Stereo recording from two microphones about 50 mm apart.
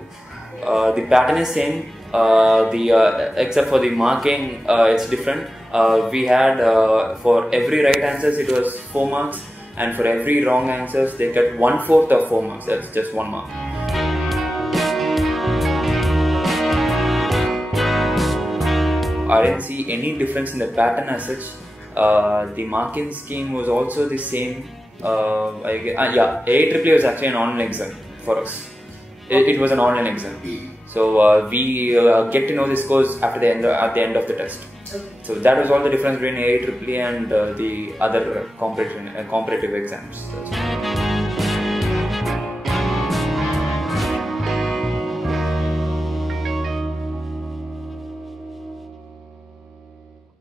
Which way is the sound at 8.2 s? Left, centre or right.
Right.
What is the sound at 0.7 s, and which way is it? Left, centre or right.
Speech, centre.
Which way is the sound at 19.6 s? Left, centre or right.
Right.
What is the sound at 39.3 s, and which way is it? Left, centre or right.
Speech, right.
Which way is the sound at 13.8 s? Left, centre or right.
Centre.